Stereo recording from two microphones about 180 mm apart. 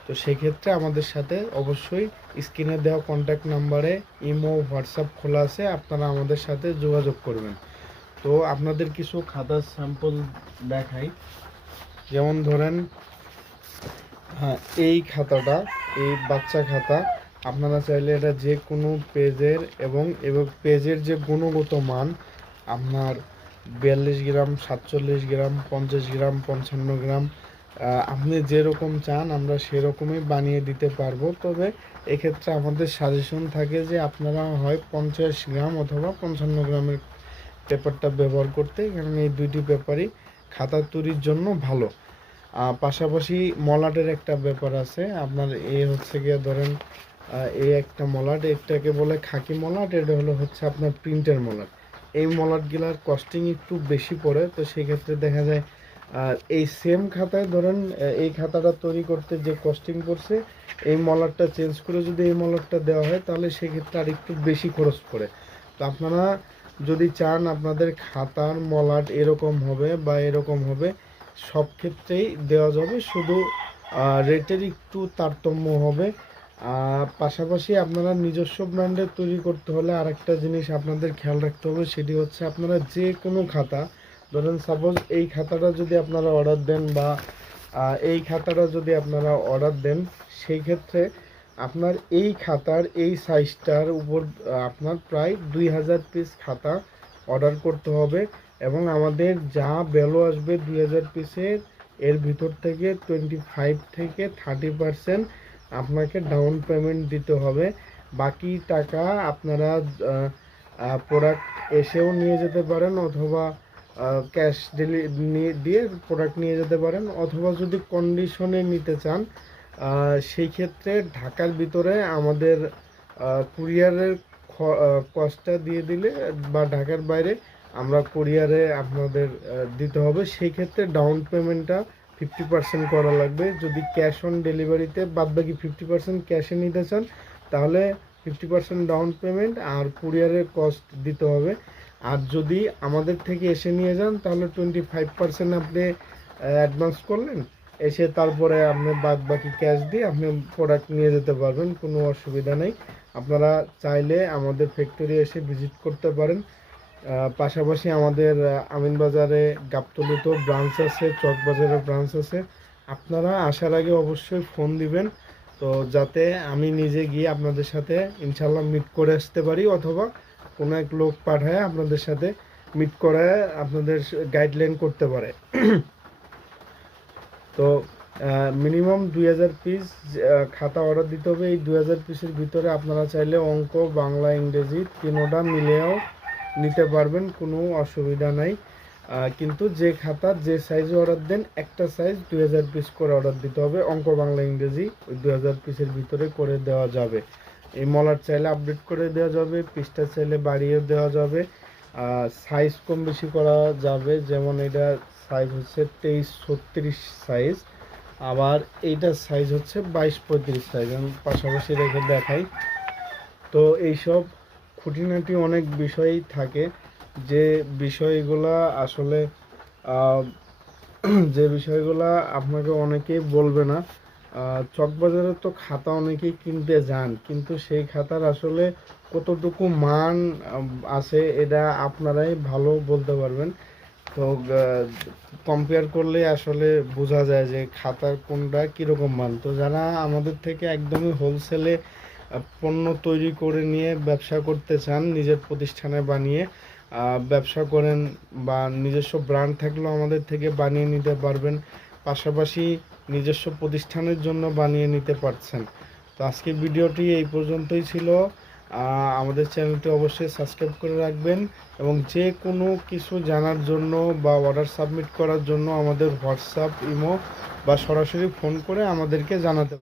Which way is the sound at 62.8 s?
5° right (ahead or behind).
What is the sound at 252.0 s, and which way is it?
Speech, 15° left (ahead or behind).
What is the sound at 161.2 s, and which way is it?
Speech, 5° right (ahead or behind).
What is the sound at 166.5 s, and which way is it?
Speech, centre (ahead or behind).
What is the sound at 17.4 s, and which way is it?
Speech, centre (ahead or behind).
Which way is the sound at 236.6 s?
Centre (ahead or behind).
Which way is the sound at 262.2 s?
Centre (ahead or behind).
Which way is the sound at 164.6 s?
Centre (ahead or behind).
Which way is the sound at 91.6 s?
10° left (ahead or behind).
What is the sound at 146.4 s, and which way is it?
Speech, 5° left (ahead or behind).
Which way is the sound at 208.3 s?
15° left (ahead or behind).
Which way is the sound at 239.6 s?
15° left (ahead or behind).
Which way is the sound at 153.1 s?
5° right (ahead or behind).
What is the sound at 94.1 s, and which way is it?
Speech, centre (ahead or behind).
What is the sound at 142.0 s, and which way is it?
Speech, 10° left (ahead or behind).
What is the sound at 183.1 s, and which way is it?
Speech, 10° left (ahead or behind).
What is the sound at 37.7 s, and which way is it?
Speech, 5° right (ahead or behind).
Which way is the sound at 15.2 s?
5° right (ahead or behind).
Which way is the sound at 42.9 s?
15° left (ahead or behind).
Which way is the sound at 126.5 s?
10° left (ahead or behind).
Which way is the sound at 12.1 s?
5° left (ahead or behind).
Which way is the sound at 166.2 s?
10° left (ahead or behind).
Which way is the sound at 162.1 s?
20° left (ahead or behind).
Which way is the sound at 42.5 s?
Centre (ahead or behind).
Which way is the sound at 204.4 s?
Centre (ahead or behind).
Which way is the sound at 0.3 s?
Centre (ahead or behind).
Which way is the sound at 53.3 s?
15° left (ahead or behind).